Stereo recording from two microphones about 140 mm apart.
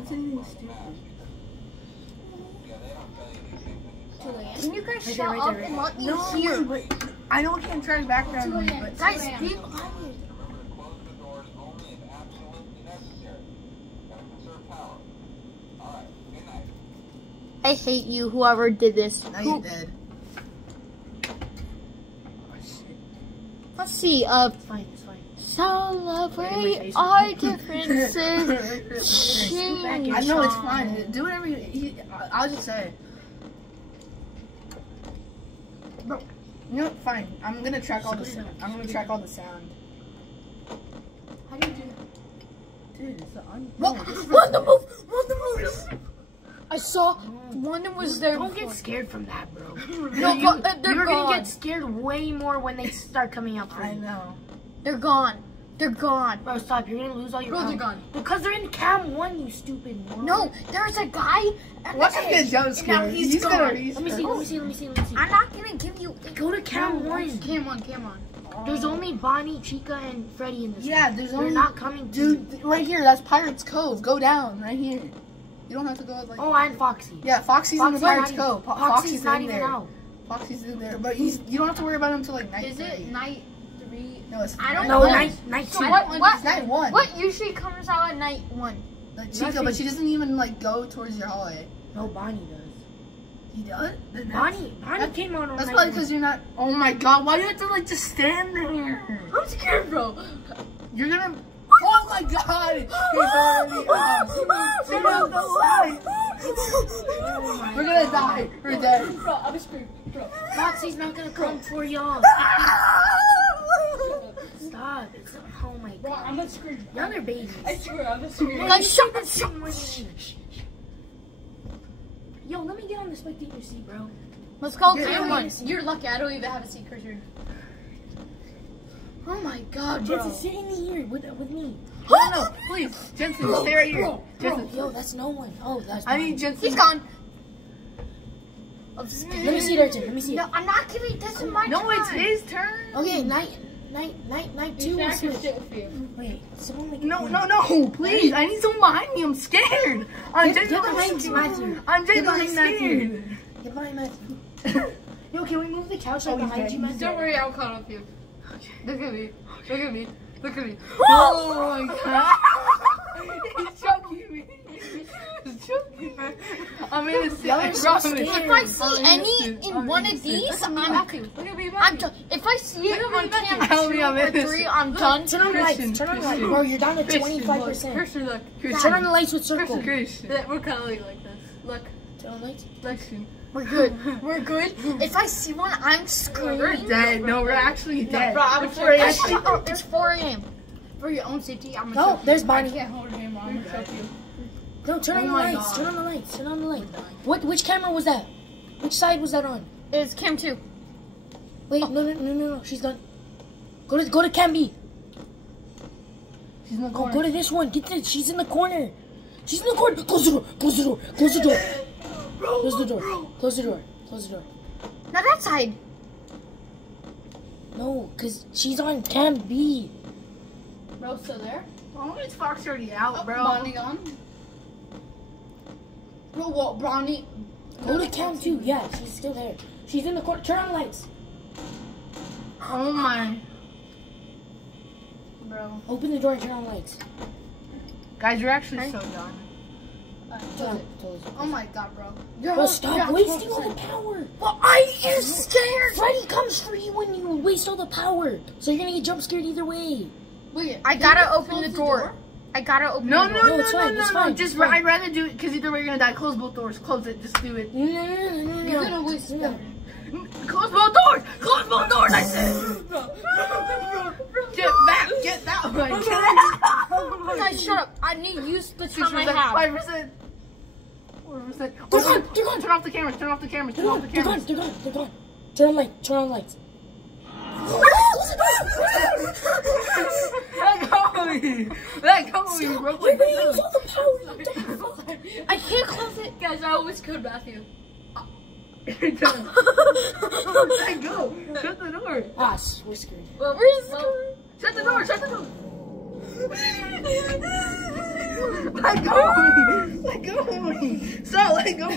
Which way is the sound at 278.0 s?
20° right (ahead or behind).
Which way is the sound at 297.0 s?
15° left (ahead or behind).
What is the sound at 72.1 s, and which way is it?
Speech, 20° left (ahead or behind).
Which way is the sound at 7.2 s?
20° left (ahead or behind).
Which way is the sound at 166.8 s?
10° left (ahead or behind).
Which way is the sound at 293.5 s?
15° right (ahead or behind).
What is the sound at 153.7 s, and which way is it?
A woman's voice, 30° left (ahead or behind).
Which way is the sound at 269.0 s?
10° right (ahead or behind).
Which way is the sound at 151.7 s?
15° left (ahead or behind).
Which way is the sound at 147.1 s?
15° left (ahead or behind).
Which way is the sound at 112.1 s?
25° left (ahead or behind).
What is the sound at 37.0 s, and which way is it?
A woman's voice, 20° left (ahead or behind).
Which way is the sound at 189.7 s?
20° right (ahead or behind).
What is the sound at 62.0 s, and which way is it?
A woman's voice, 20° left (ahead or behind).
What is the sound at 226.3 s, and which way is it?
A woman's voice, 25° left (ahead or behind).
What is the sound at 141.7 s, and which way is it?
A woman's voice, 10° left (ahead or behind).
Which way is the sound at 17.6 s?
20° right (ahead or behind).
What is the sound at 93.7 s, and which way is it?
A woman's voice, 25° left (ahead or behind).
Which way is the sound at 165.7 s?
5° left (ahead or behind).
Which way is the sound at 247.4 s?
40° left (ahead or behind).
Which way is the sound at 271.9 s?
40° left (ahead or behind).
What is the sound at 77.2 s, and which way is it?
A man's voice, 15° left (ahead or behind).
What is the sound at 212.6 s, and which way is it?
Speech, 35° left (ahead or behind).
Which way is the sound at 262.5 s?
20° right (ahead or behind).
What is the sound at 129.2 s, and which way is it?
Speech, 15° left (ahead or behind).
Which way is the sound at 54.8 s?
15° right (ahead or behind).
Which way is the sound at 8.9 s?
15° right (ahead or behind).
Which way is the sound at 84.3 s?
20° left (ahead or behind).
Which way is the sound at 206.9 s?
25° left (ahead or behind).